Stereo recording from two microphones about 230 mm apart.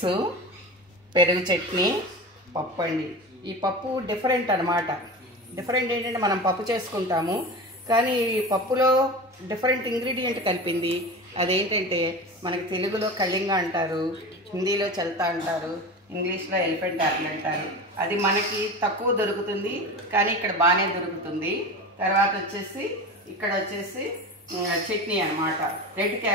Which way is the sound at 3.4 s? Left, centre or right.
Centre.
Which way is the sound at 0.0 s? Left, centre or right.
Right.